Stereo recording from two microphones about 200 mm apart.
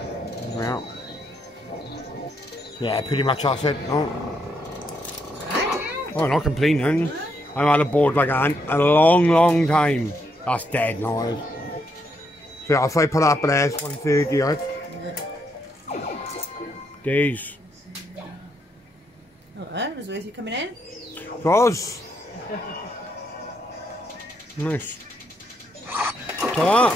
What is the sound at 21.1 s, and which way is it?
Speech, 15° left (ahead or behind).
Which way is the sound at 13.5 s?
15° left (ahead or behind).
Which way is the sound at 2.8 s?
25° left (ahead or behind).